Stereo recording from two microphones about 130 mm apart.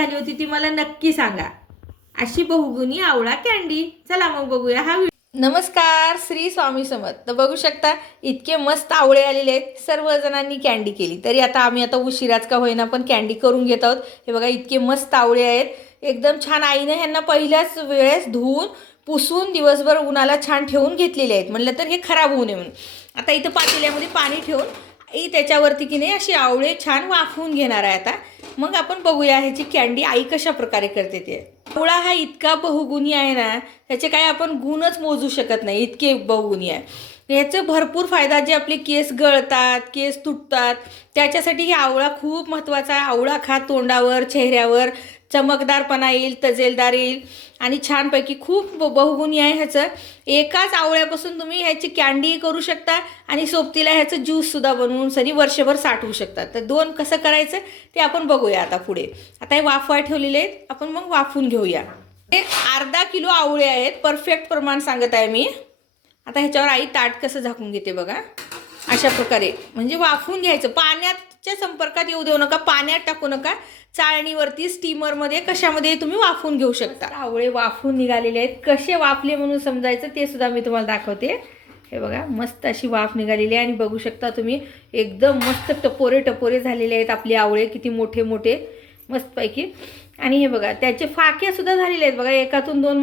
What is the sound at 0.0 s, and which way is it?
A woman's voice, 15° right (ahead or behind).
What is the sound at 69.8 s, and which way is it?
A woman's voice, 20° left (ahead or behind).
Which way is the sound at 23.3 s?
15° left (ahead or behind).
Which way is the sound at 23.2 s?
20° left (ahead or behind).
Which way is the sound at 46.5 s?
15° left (ahead or behind).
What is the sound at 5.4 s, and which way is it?
A woman's voice, 15° left (ahead or behind).